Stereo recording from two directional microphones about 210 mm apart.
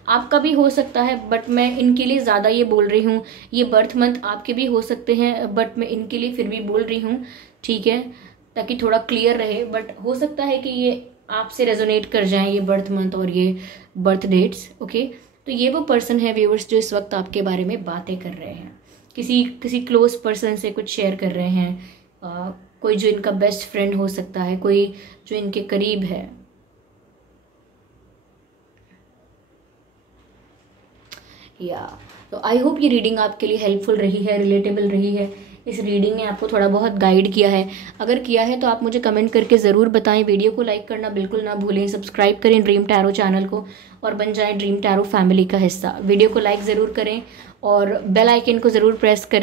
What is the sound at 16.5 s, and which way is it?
A woman's voice, 35° right (ahead or behind).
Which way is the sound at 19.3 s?
45° right (ahead or behind).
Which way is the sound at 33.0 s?
40° right (ahead or behind).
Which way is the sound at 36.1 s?
50° right (ahead or behind).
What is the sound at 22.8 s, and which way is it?
Speech, 45° right (ahead or behind).